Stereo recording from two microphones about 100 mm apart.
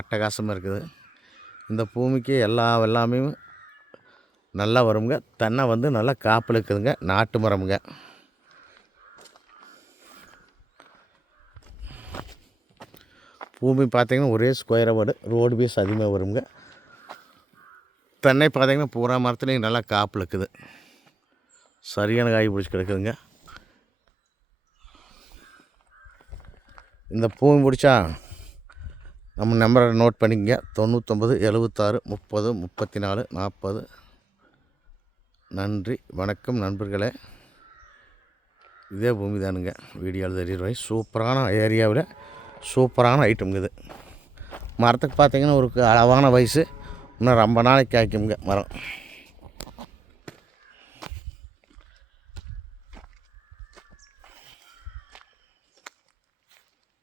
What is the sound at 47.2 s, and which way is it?
Speech, 15° right (ahead or behind).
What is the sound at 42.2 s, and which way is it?
Speech, centre (ahead or behind).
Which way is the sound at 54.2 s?
15° right (ahead or behind).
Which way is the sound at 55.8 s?
5° left (ahead or behind).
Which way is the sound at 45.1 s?
40° right (ahead or behind).